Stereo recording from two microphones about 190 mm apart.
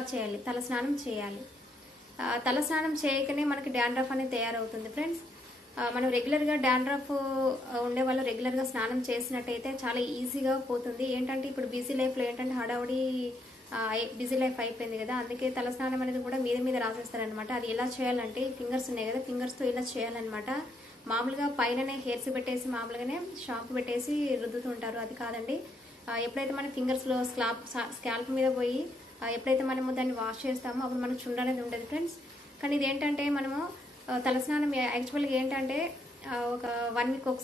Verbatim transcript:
చేయాలి, తల స్నానం చేయాలి. తల స్నానం చేయకనే మనకి డాండ్రఫ్ అనేది తయారవుతుంది ఫ్రెండ్స్. మనం రెగ్యులర్గా డాండ్రఫ్ ఉండే వాళ్ళు రెగ్యులర్గా స్నానం చేసినట్టయితే చాలా ఈజీగా పోతుంది. ఏంటంటే ఇప్పుడు బిజీ లైఫ్లో ఏంటంటే హడావుడి బిజీ లైఫ్ అయిపోయింది కదా, అందుకే తల స్నానం అనేది కూడా మీద మీద రాసేస్తారనమాట. అది ఎలా చేయాలంటే ఫింగర్స్ ఉన్నాయి కదా, ఫింగర్స్తో ఇలా చేయాలన్నమాట. మామూలుగా పైననే హెయిర్స్ పెట్టేసి మామూలుగానే షాంపూ పెట్టేసి రుద్దుతుంటారు, అది కాదండి. ఎప్పుడైతే మన ఫింగర్స్లో స్కాల్ప్ స్కాల్ప్ మీద పోయి ఎప్పుడైతే మనము దాన్ని వాష్ చేస్తామో అప్పుడు మనకు చుండ్రు అనేది ఉండదు ఫ్రెండ్స్. కానీ ఇది ఏంటంటే మనము తలస్నానం యాక్చువల్గా ఏంటంటే ఒక వన్ వీక్ ఒకసారి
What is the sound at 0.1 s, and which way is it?
A woman's voice, 5° right (ahead or behind).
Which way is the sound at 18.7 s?
5° right (ahead or behind).